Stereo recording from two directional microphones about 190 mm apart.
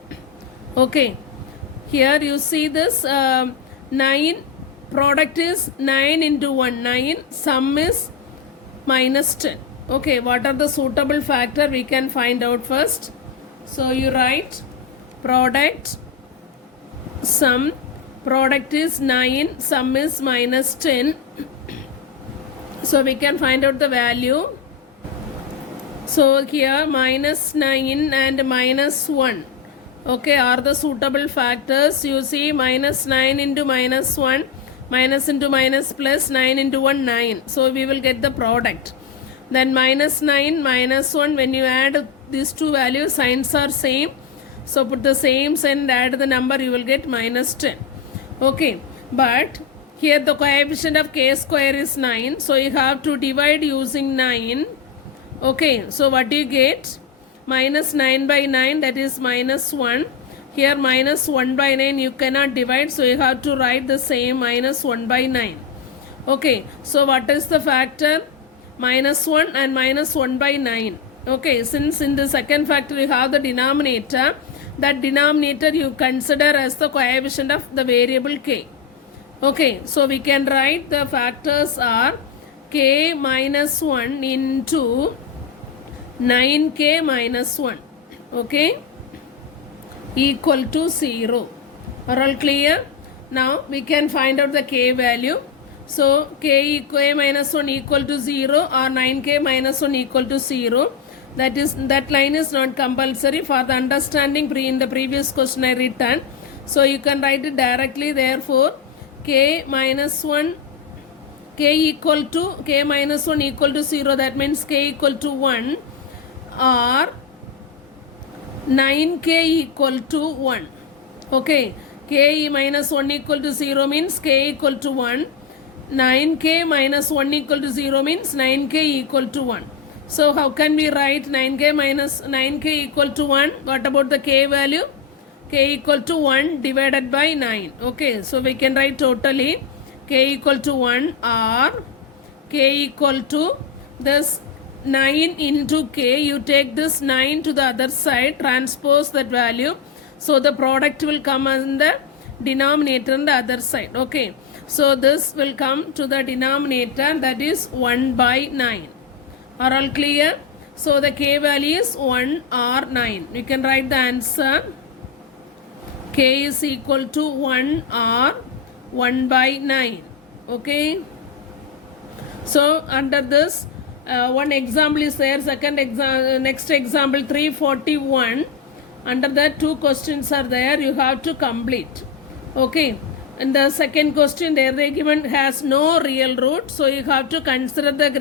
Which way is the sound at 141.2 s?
55° left (ahead or behind).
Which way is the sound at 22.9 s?
50° left (ahead or behind).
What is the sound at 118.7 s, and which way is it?
A woman's voice, 55° left (ahead or behind).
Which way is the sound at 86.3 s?
55° left (ahead or behind).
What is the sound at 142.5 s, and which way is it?
A woman's voice, 60° left (ahead or behind).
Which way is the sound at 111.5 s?
55° left (ahead or behind).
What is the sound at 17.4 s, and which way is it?
A woman's voice, 50° left (ahead or behind).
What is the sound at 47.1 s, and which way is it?
A woman's voice, 55° left (ahead or behind).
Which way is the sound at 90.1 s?
55° left (ahead or behind).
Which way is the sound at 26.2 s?
50° left (ahead or behind).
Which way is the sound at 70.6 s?
55° left (ahead or behind).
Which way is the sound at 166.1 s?
55° left (ahead or behind).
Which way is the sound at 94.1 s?
50° left (ahead or behind).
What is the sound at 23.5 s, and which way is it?
A woman's voice, 50° left (ahead or behind).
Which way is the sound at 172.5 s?
50° left (ahead or behind).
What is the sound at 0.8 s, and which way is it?
A woman's voice, 60° left (ahead or behind).